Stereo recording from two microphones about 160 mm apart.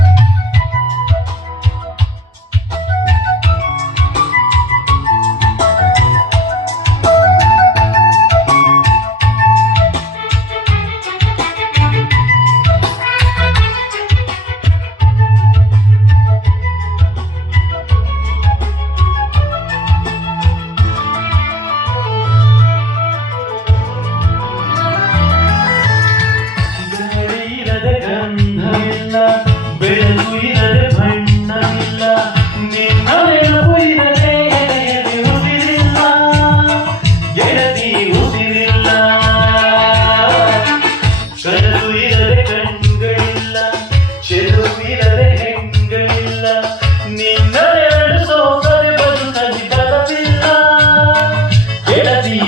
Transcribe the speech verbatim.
ಬೆಳಗುಯಿರದೆ ಬಣ್ಣವಿಲ್ಲ ನಿನ್ನ ನೆನಪುಯಿರದೆ ಎದೆಯಲ್ಲಿ ಉಸಿರಿಲ್ಲ ಗೆಳತಿ ಉಸಿರಿಲ್ಲ ಕನಸುಯಿರದೆ ಕಣ್ಗಳಿಲ್ಲ ಚೆಲುವಿರದೆ ಹೆಣ್ಗಳಿಲ್ಲ ನಿನ್ನ ಎರಡು ಸೋಕರೆ ಬದುಕಲಿ ಬಲವಿಲ್ಲ ಗೆಳತಿ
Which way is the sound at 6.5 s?
45° left (ahead or behind).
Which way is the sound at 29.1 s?
30° left (ahead or behind).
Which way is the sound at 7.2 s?
40° left (ahead or behind).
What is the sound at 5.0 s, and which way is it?
Music, 55° left (ahead or behind).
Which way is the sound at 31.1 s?
30° left (ahead or behind).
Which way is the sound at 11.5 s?
70° left (ahead or behind).